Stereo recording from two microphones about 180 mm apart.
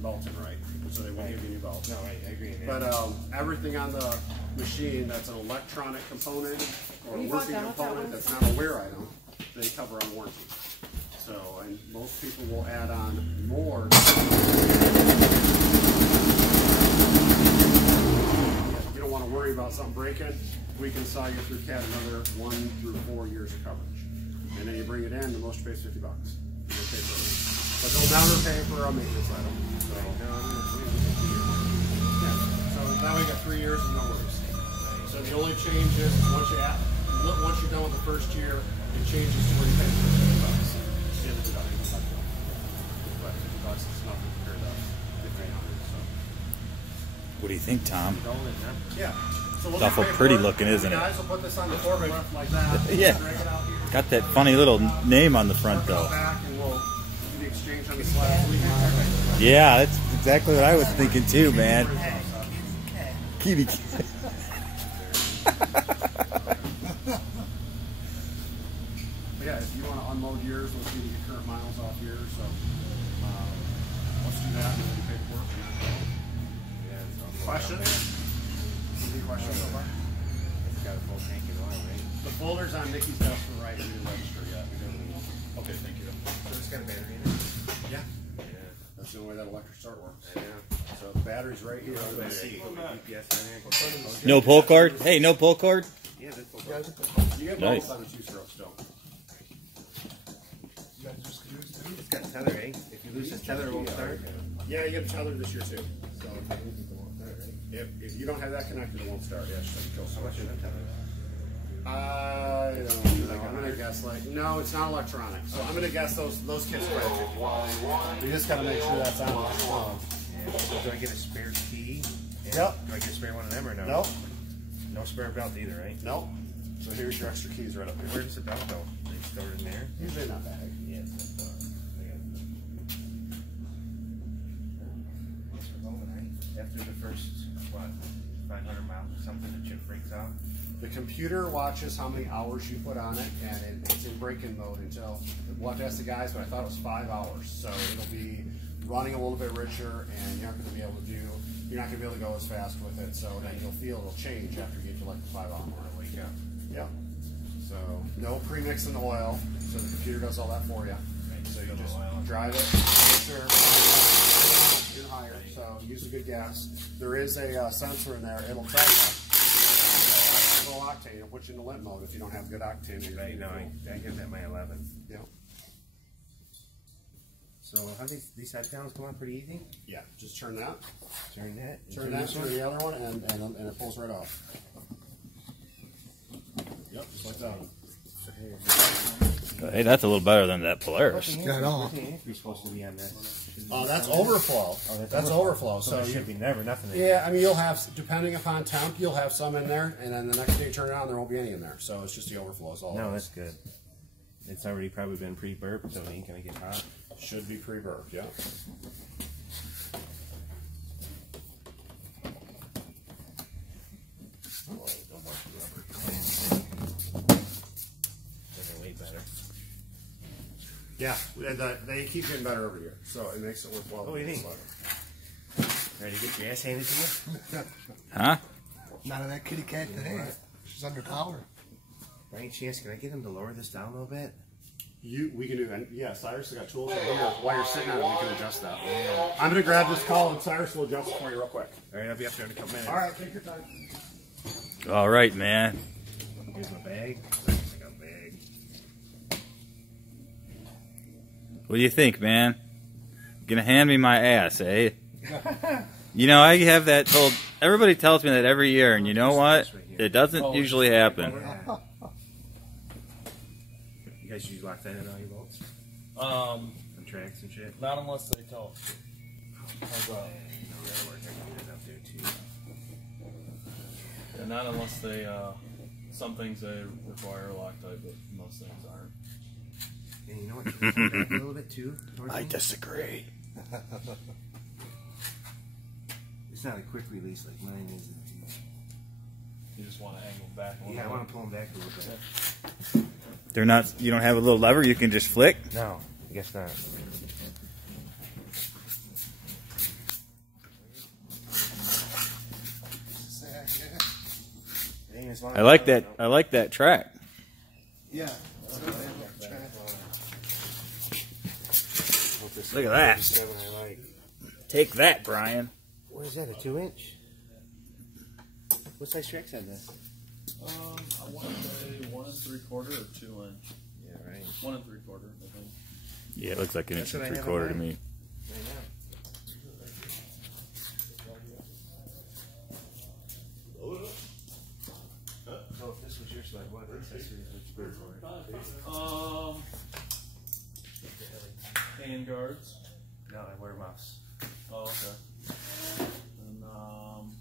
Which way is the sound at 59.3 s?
10° right (ahead or behind).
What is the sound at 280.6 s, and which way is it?
Speech, centre (ahead or behind).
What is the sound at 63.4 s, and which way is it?
Speech, 10° right (ahead or behind).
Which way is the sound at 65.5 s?
10° right (ahead or behind).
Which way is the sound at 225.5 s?
Centre (ahead or behind).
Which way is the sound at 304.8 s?
Centre (ahead or behind).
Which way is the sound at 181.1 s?
Centre (ahead or behind).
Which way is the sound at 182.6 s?
20° right (ahead or behind).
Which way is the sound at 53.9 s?
10° right (ahead or behind).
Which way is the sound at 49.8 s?
15° right (ahead or behind).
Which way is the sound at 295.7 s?
Centre (ahead or behind).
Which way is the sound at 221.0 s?
Centre (ahead or behind).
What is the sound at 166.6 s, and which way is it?
Speech, centre (ahead or behind).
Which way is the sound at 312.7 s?
15° right (ahead or behind).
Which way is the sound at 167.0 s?
20° right (ahead or behind).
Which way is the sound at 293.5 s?
15° right (ahead or behind).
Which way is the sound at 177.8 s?
Centre (ahead or behind).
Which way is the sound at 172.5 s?
10° right (ahead or behind).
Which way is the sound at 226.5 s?
15° right (ahead or behind).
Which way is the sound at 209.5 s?
Centre (ahead or behind).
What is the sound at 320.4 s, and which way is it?
Music, centre (ahead or behind).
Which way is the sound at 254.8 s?
5° right (ahead or behind).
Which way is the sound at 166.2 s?
20° right (ahead or behind).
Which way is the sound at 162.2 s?
20° right (ahead or behind).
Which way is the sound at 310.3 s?
Centre (ahead or behind).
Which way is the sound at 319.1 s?
Centre (ahead or behind).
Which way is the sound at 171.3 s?
15° right (ahead or behind).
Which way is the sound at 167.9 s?
Centre (ahead or behind).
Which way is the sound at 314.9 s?
15° right (ahead or behind).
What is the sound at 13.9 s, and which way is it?
Vehicle, centre (ahead or behind).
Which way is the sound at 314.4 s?
20° right (ahead or behind).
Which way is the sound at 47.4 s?
20° right (ahead or behind).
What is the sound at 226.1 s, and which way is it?
Speech, centre (ahead or behind).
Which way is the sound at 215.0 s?
Centre (ahead or behind).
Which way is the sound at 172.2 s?
Centre (ahead or behind).